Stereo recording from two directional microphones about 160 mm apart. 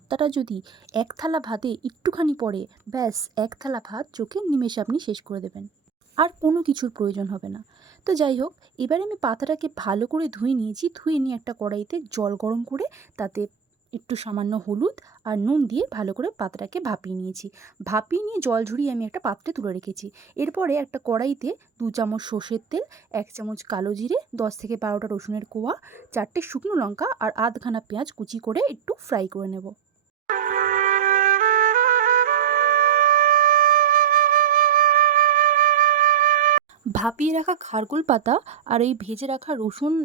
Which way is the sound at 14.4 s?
25° right (ahead or behind).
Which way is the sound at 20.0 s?
15° right (ahead or behind).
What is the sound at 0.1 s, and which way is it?
A woman's voice, 30° right (ahead or behind).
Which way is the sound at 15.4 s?
10° right (ahead or behind).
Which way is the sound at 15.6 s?
20° right (ahead or behind).